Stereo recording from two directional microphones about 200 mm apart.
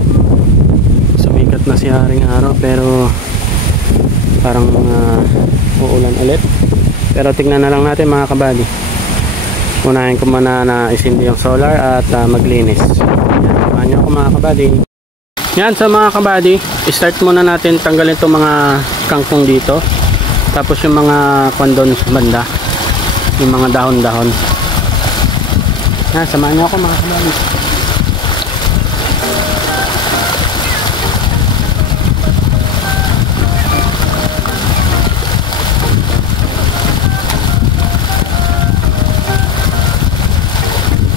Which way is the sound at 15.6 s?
5° right (ahead or behind).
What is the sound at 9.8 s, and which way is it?
Speech, 10° right (ahead or behind).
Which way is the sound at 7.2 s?
10° right (ahead or behind).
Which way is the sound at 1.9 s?
5° right (ahead or behind).